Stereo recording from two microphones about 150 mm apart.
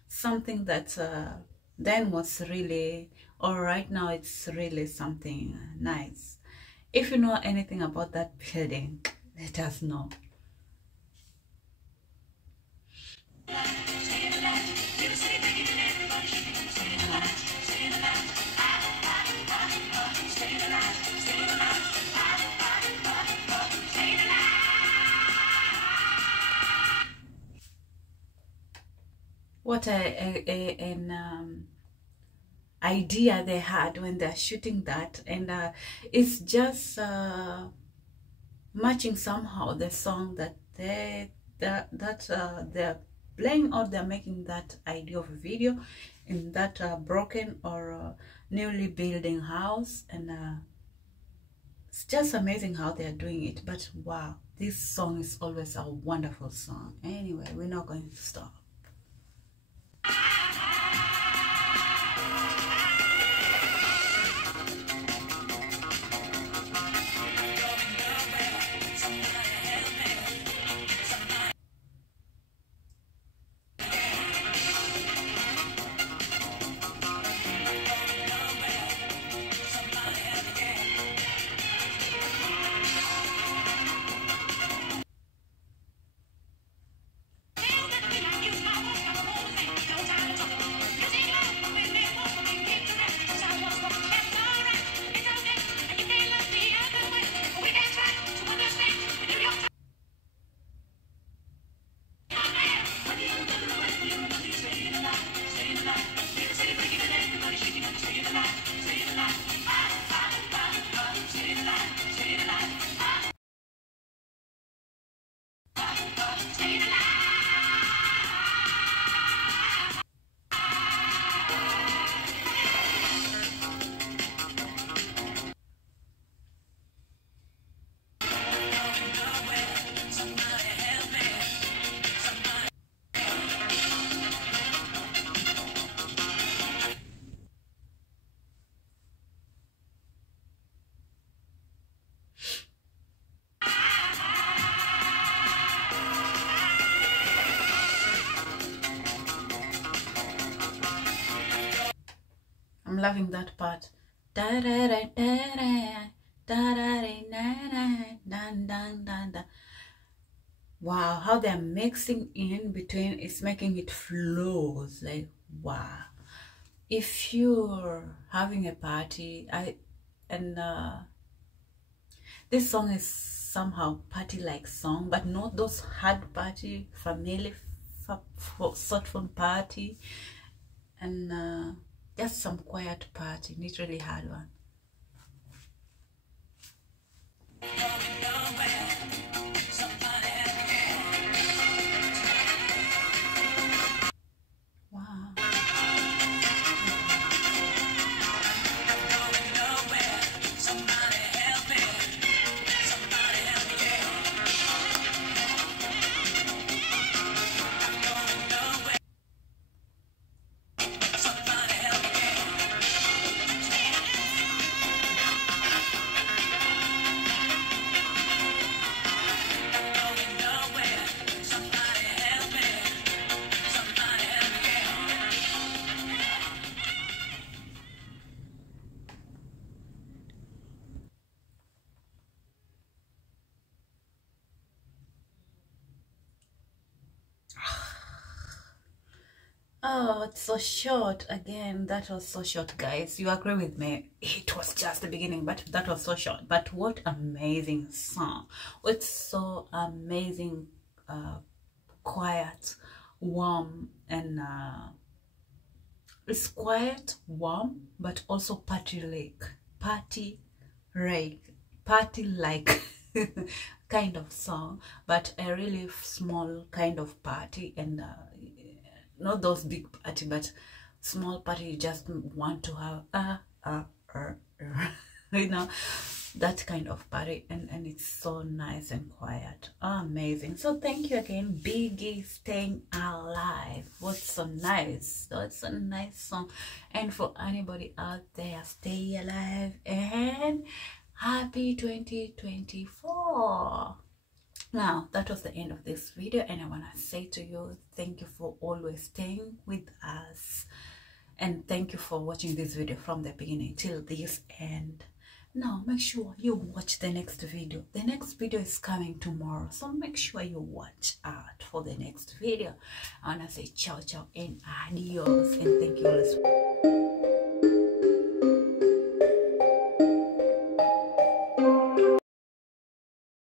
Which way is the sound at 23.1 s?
45° left (ahead or behind).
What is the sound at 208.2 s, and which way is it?
Music, 50° left (ahead or behind).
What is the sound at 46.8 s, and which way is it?
Speech, 5° left (ahead or behind).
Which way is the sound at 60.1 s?
45° left (ahead or behind).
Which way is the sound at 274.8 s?
10° left (ahead or behind).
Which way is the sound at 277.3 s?
5° left (ahead or behind).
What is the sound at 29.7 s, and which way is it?
Speech, 5° left (ahead or behind).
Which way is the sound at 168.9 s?
10° left (ahead or behind).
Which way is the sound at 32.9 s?
5° left (ahead or behind).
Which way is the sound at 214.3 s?
50° left (ahead or behind).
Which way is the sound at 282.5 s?
5° left (ahead or behind).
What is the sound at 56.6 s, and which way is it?
Speech, centre (ahead or behind).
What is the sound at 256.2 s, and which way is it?
Speech, 5° left (ahead or behind).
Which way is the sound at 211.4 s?
50° left (ahead or behind).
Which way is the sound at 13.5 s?
45° left (ahead or behind).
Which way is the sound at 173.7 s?
10° left (ahead or behind).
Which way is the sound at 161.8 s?
10° left (ahead or behind).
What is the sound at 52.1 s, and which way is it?
Speech, centre (ahead or behind).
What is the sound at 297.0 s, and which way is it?
Speech, 10° left (ahead or behind).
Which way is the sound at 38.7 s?
Centre (ahead or behind).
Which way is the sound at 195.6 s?
50° left (ahead or behind).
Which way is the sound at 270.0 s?
10° left (ahead or behind).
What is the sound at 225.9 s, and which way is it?
Music, 50° left (ahead or behind).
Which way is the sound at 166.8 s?
10° left (ahead or behind).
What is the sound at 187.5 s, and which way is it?
Music, 40° left (ahead or behind).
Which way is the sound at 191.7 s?
40° left (ahead or behind).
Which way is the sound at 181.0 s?
Centre (ahead or behind).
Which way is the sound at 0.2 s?
5° left (ahead or behind).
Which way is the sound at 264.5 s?
5° left (ahead or behind).